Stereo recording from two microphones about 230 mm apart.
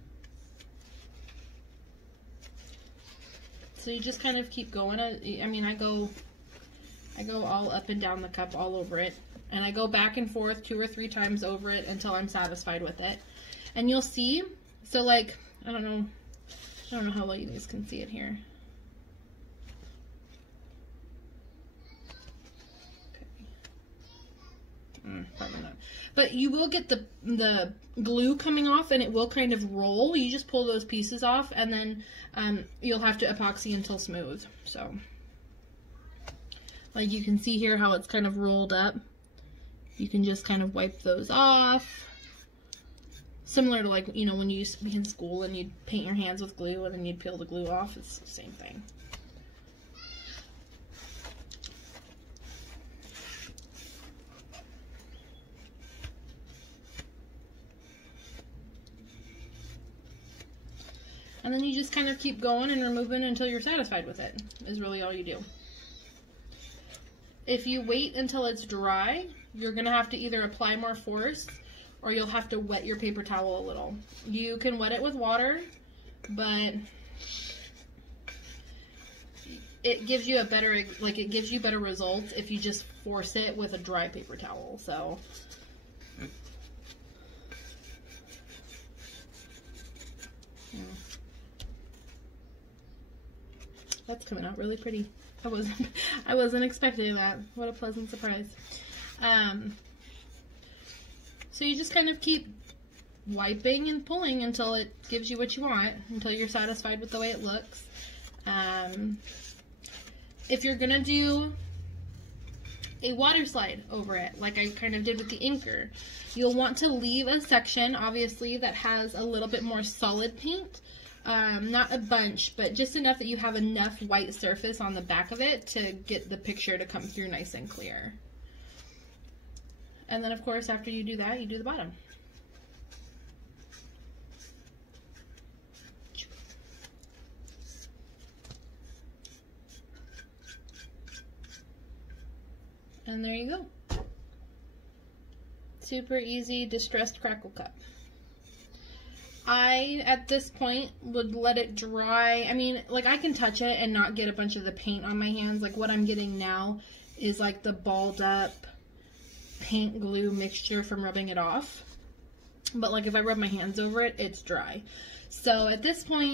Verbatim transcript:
So you just kind of keep going. I mean, I go, I go all up and down the cup, all over it. And I go back and forth two or three times over it until I'm satisfied with it. And you'll see, so like, I don't know, I don't know how well you guys can see it here. Mm, probably not. But you will get the the glue coming off, and it will kind of roll. You just pull those pieces off, and then um, you'll have to epoxy until smooth. So, like you can see here how it's kind of rolled up. You can just kind of wipe those off. Similar to like, you know, when you used to be in school and you'd paint your hands with glue and then you'd peel the glue off. It's the same thing. And then you just kind of keep going and removing until you're satisfied with it, is really all you do. If you wait until it's dry, you're going to have to either apply more force or you'll have to wet your paper towel a little. You can wet it with water, but it gives you a better, like it gives you better results if you just force it with a dry paper towel. So yeah. That's coming out really pretty. I wasn't I wasn't expecting that. What a pleasant surprise. Um, so you just kind of keep wiping and pulling until it gives you what you want, until you're satisfied with the way it looks. Um, if you're gonna do a water slide over it, like I kind of did with the inker, you'll want to leave a section, obviously, that has a little bit more solid paint. Um, not a bunch, but just enough that you have enough white surface on the back of it to get the picture to come through nice and clear. And then, of course, after you do that, you do the bottom. And there you go. Super easy distressed crackle cup. I, at this point, would let it dry. I mean, like, I can touch it and not get a bunch of the paint on my hands. Like, what I'm getting now is, like, the balled up paint glue mixture from rubbing it off. But, like, if I rub my hands over it, it's dry. So, at this point,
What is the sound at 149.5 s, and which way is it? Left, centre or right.
A woman's voice, left.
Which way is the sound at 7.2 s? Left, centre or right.
Left.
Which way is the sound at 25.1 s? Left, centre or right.
Left.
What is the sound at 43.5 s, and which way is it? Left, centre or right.
A woman's voice, left.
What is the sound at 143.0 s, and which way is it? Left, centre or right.
A woman's voice, left.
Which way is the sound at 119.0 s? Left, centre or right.
Left.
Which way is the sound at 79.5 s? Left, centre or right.
Left.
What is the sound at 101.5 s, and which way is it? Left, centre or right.
A woman's voice, left.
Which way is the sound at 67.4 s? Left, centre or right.
Left.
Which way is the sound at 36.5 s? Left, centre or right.
Left.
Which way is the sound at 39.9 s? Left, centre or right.
Left.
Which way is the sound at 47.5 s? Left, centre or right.
Left.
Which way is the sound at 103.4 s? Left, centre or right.
Left.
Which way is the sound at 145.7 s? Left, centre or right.
Left.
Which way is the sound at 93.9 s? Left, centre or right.
Left.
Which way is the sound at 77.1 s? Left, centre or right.
Left.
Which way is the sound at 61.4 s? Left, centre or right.
Left.